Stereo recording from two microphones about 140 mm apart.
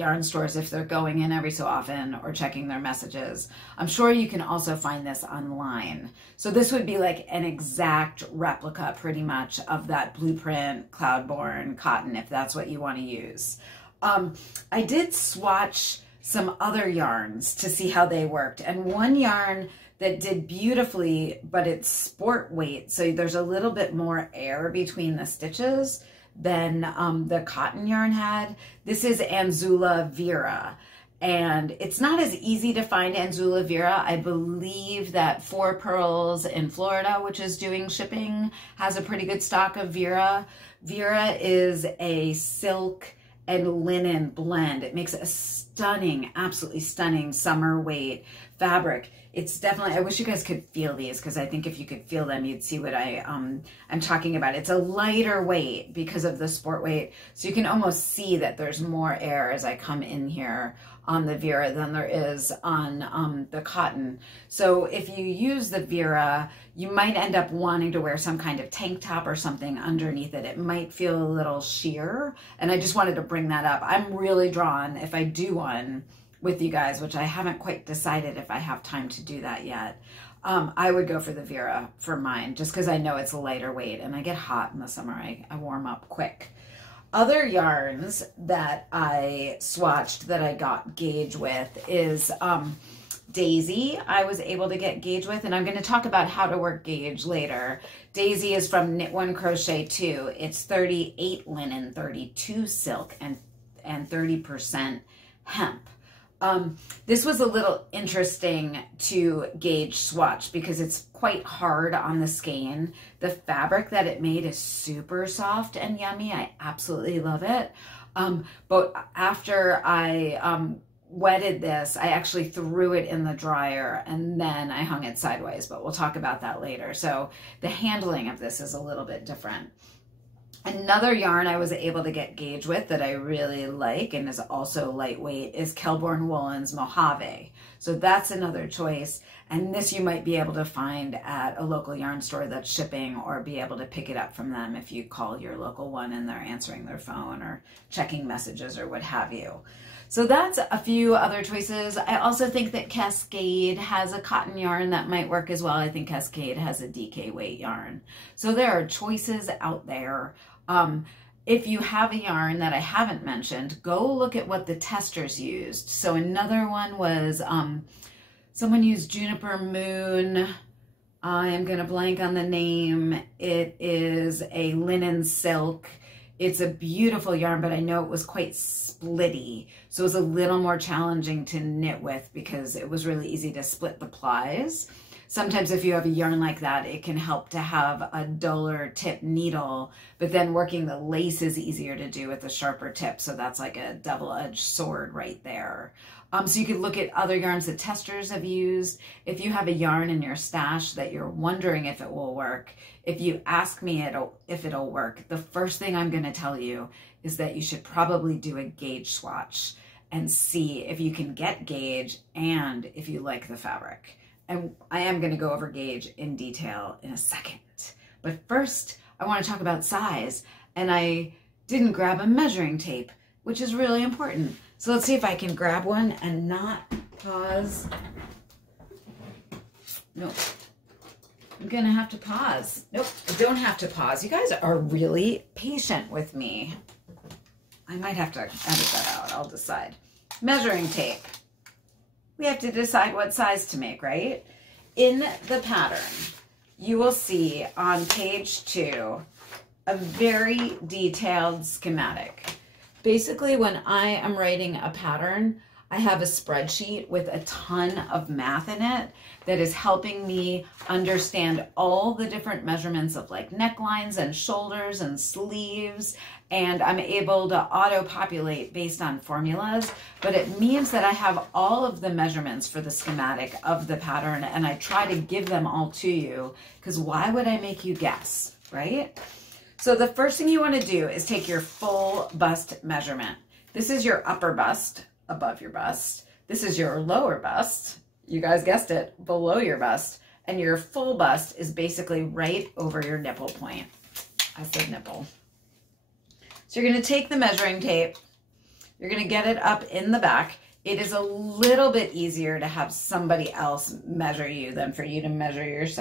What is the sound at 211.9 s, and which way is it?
A woman's voice, 10° right (ahead or behind).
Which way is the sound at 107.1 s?
15° right (ahead or behind).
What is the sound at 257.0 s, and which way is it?
Speech, 10° right (ahead or behind).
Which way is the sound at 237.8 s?
10° right (ahead or behind).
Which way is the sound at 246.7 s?
10° right (ahead or behind).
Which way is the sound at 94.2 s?
10° right (ahead or behind).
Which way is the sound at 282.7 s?
10° right (ahead or behind).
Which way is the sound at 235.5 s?
15° right (ahead or behind).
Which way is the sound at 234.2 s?
70° left (ahead or behind).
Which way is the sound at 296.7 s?
5° right (ahead or behind).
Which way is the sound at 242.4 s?
10° right (ahead or behind).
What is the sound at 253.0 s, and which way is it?
A woman's voice, 30° right (ahead or behind).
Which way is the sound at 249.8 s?
10° right (ahead or behind).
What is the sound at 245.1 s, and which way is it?
A woman's voice, 25° right (ahead or behind).